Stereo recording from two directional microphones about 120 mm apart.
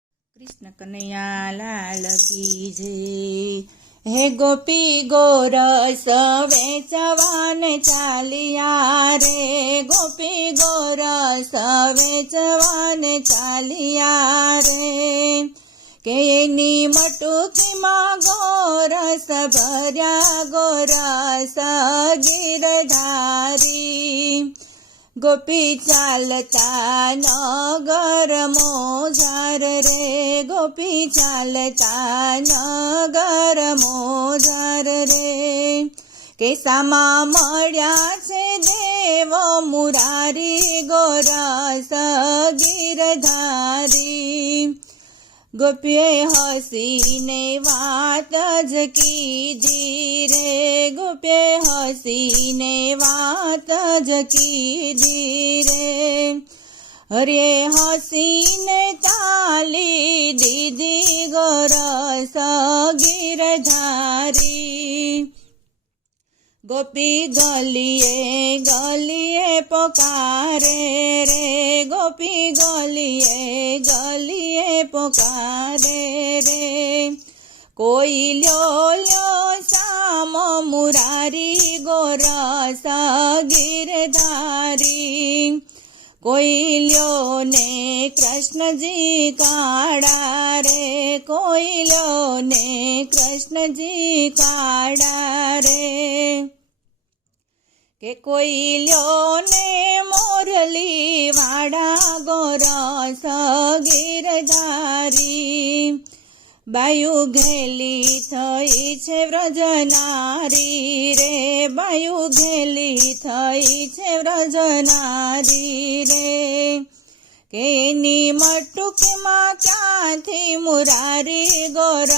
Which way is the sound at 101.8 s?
45° right (ahead or behind).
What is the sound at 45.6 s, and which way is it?
Female singing, 40° right (ahead or behind).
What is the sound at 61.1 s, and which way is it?
Female singing, 35° right (ahead or behind).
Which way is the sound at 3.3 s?
35° right (ahead or behind).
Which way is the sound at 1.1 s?
10° right (ahead or behind).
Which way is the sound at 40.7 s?
35° right (ahead or behind).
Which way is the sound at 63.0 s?
45° right (ahead or behind).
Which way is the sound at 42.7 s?
30° right (ahead or behind).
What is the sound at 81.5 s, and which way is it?
Music, 45° right (ahead or behind).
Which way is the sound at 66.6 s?
70° right (ahead or behind).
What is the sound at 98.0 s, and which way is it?
Music, 55° right (ahead or behind).